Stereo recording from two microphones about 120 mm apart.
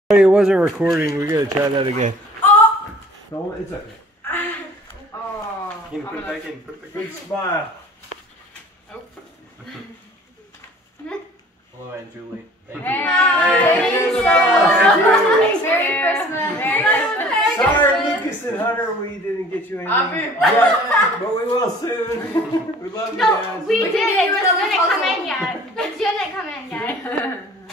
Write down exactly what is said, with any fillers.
It wasn't recording. We gotta try that again. Oh! No, it's okay. Oh. You can put it back in. Put it back in. Good smile. Oh. Hello, Aunt Julie. Thank hey. you. Hey. Thank you. Merry Christmas. Merry Christmas. Sorry, Lucas and Hunter, we didn't get you anything. Yeah, but we will soon. We love you guys. No, we didn't. It didn't come in yet. It didn't come in yet.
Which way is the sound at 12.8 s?
10° left (ahead or behind).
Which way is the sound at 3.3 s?
25° left (ahead or behind).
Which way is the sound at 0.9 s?
20° right (ahead or behind).